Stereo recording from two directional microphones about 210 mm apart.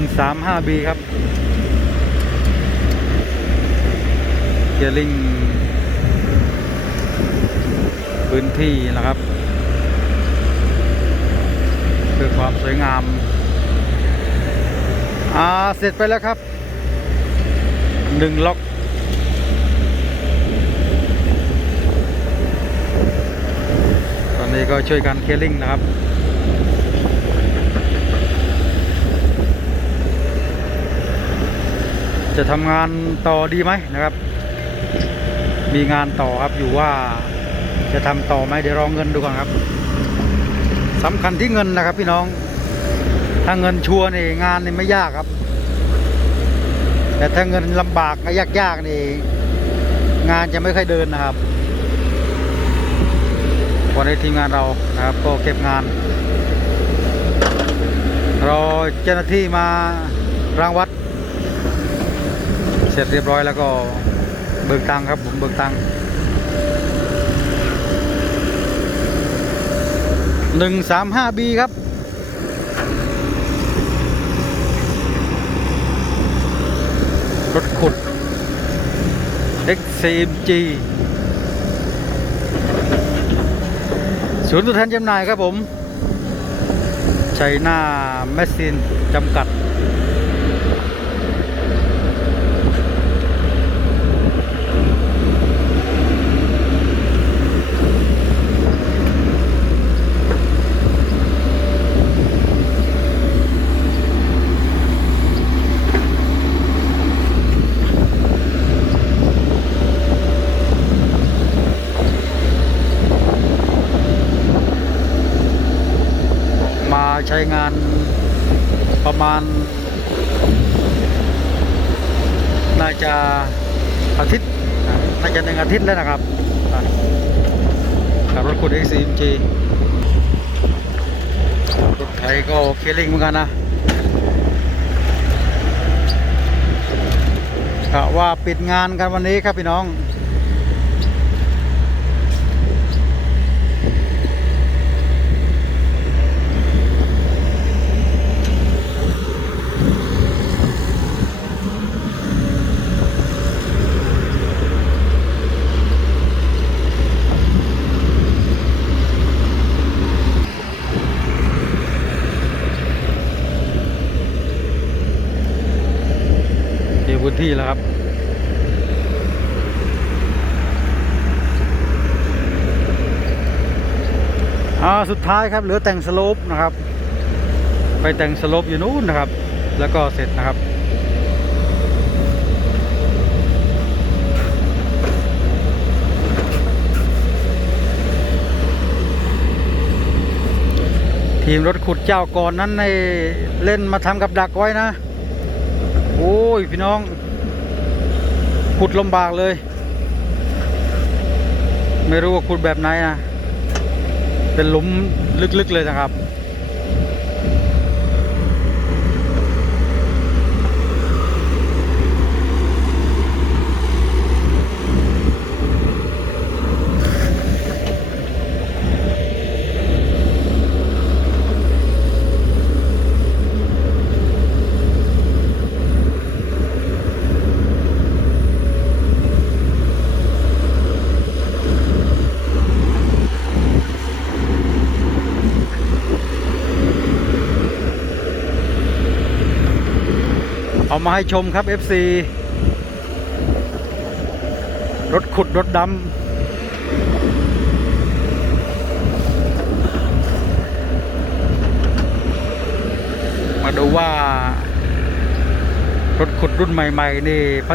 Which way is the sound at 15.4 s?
Centre (ahead or behind).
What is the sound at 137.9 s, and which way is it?
Speech, centre (ahead or behind).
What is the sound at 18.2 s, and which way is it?
Speech, centre (ahead or behind).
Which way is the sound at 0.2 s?
5° right (ahead or behind).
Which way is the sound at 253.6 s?
10° left (ahead or behind).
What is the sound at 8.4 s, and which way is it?
Speech, centre (ahead or behind).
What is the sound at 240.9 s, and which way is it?
Speech, centre (ahead or behind).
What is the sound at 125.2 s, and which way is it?
Speech, 10° left (ahead or behind).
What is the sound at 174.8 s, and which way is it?
Speech, 5° right (ahead or behind).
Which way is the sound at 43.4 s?
5° left (ahead or behind).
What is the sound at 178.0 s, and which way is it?
Speech, 5° right (ahead or behind).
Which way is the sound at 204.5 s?
10° right (ahead or behind).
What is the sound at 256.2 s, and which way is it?
Speech, 5° left (ahead or behind).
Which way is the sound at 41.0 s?
5° left (ahead or behind).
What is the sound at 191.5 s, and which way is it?
Speech, 5° left (ahead or behind).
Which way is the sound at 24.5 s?
Centre (ahead or behind).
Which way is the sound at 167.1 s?
Centre (ahead or behind).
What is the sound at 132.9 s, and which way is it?
Speech, 15° left (ahead or behind).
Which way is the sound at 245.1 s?
10° right (ahead or behind).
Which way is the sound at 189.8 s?
25° left (ahead or behind).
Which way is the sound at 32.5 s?
5° left (ahead or behind).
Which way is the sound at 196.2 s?
5° right (ahead or behind).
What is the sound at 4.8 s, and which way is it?
Speech, centre (ahead or behind).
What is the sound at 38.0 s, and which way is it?
Speech, centre (ahead or behind).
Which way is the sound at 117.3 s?
15° left (ahead or behind).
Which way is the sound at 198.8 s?
Centre (ahead or behind).